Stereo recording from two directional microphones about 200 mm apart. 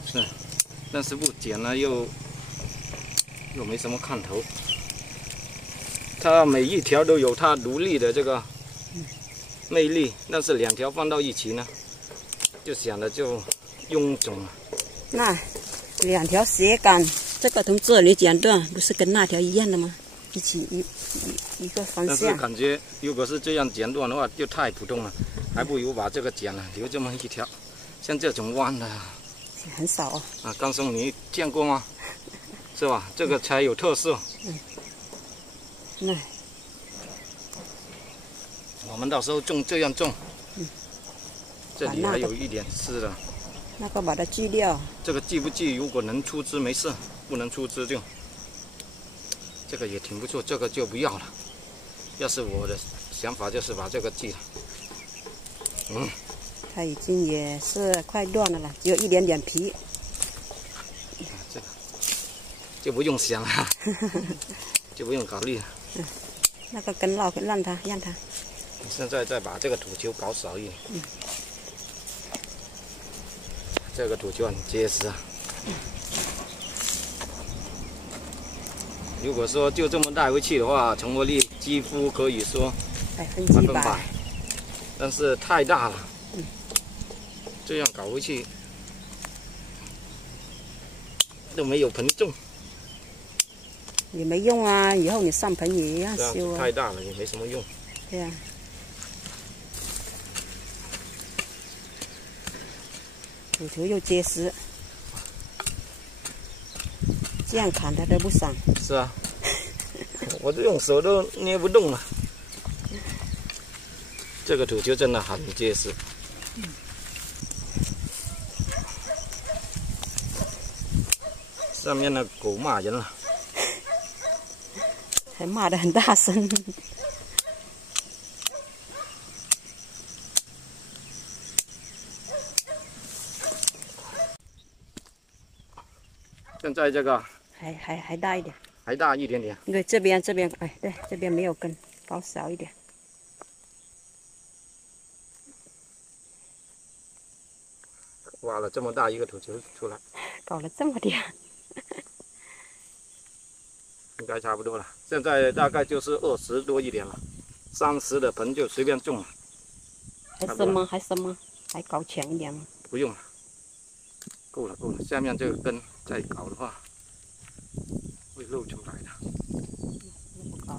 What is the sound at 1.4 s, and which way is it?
Speech, 5° left (ahead or behind).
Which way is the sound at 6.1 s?
5° right (ahead or behind).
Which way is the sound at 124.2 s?
65° left (ahead or behind).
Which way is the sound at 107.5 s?
10° right (ahead or behind).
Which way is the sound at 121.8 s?
10° right (ahead or behind).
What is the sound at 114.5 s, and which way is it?
Speech, 5° right (ahead or behind).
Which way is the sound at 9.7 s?
Centre (ahead or behind).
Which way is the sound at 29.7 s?
10° right (ahead or behind).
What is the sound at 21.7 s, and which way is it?
Speech, 5° right (ahead or behind).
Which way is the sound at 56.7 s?
10° right (ahead or behind).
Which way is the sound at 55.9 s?
Centre (ahead or behind).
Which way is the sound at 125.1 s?
5° right (ahead or behind).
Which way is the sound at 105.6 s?
20° right (ahead or behind).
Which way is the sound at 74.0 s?
Centre (ahead or behind).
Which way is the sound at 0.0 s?
10° right (ahead or behind).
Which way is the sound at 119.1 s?
65° left (ahead or behind).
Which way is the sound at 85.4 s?
5° right (ahead or behind).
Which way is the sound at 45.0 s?
Centre (ahead or behind).